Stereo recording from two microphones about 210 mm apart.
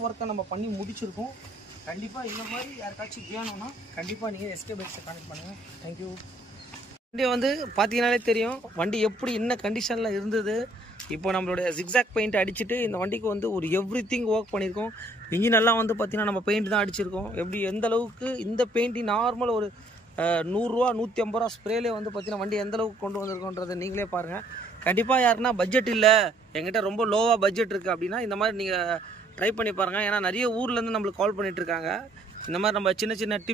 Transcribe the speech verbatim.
ஒர்க்கை நம்ம பண்ணி முடிச்சிருக்கோம். கண்டிப்பாக இந்த மாதிரி யாருக்காச்சும் வேணும்னா கண்டிப்பாக நீங்கள் எஸ்கே பைக்ஸை கான்டெக்ட் பண்ணுங்கள். தேங்க்யூ. வண்டி வந்து பார்த்தீங்கன்னாலே தெரியும் வண்டி எப்படி என்ன கண்டிஷனில் இருந்தது. இப்போ நம்மளுடைய ஜிக்ஸாக் பெயிண்ட் அடிச்சுட்டு இந்த வண்டிக்கு வந்து ஒரு எவ்ரி திங் ஒர்க் பண்ணியிருக்கோம். இன்ஜினெல்லாம் வந்து பார்த்திங்கன்னா நம்ம பெயிண்ட் தான் அடிச்சிருக்கோம். எப்படி எந்த அளவுக்கு இந்த பெயிண்ட்டு நார்மல் ஒரு நூறுரூவா நூற்றி ஐம்பது ரூபா ஸ்ப்ரேலே வந்து பார்த்திங்கன்னா வண்டி எந்தளவுக்கு கொண்டு வந்திருக்கோன்றதை நீங்களே பாருங்கள். கண்டிப்பாக யாருன்னா பட்ஜெட் இல்லை என்கிட்ட ரொம்ப லோவாக பட்ஜெட் இருக்குது அப்படின்னா இந்த மாதிரி நீங்கள் ட்ரை பண்ணி பாருங்கள். ஏன்னா நிறைய ஊர்லேருந்து நம்மளுக்கு கால் பண்ணிகிட்ருக்காங்க. இந்த மாதிரி நம்ம சின்ன சின்ன டிப்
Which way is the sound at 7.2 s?
Centre (ahead or behind).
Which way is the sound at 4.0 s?
5° left (ahead or behind).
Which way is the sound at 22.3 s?
5° left (ahead or behind).